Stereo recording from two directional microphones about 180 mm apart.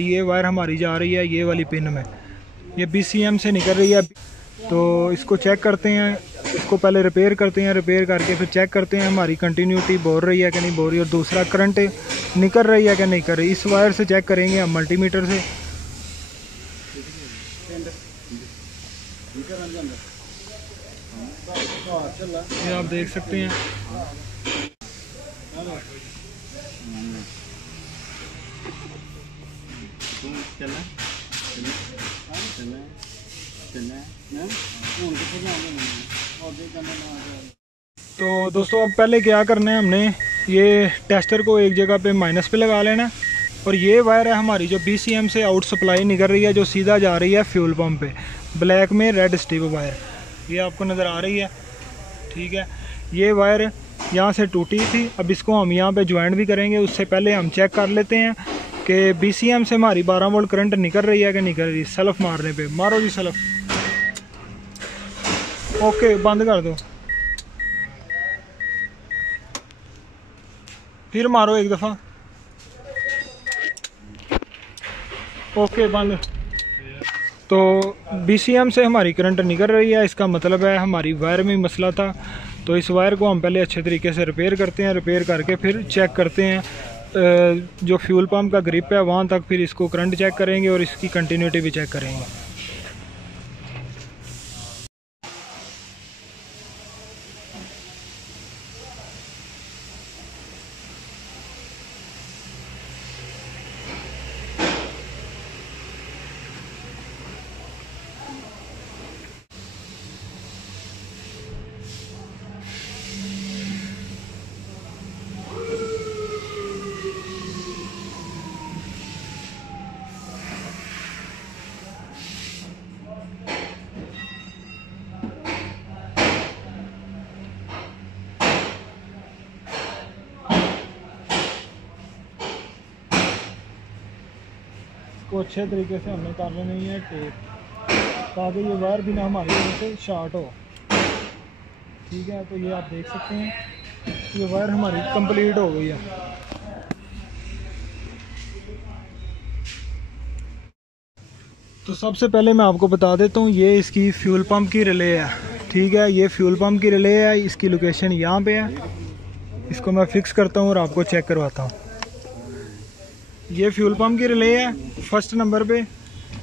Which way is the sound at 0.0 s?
5° left (ahead or behind).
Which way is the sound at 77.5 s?
10° left (ahead or behind).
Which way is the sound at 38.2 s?
10° left (ahead or behind).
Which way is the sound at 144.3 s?
15° right (ahead or behind).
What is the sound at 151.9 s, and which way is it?
Speech, 35° left (ahead or behind).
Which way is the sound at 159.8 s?
10° left (ahead or behind).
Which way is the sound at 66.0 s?
Centre (ahead or behind).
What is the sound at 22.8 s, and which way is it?
Speech, 5° left (ahead or behind).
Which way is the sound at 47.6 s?
10° left (ahead or behind).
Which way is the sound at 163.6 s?
10° left (ahead or behind).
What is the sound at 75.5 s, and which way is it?
Speech, 5° left (ahead or behind).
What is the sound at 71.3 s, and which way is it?
Speech, centre (ahead or behind).